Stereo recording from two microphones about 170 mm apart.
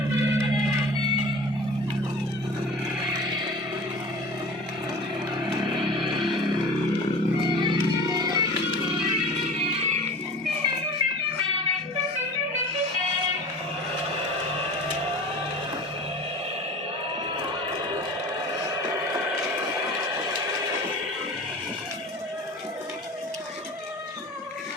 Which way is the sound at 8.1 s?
25° right (ahead or behind).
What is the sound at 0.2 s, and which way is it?
Music, 20° right (ahead or behind).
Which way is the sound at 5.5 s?
30° right (ahead or behind).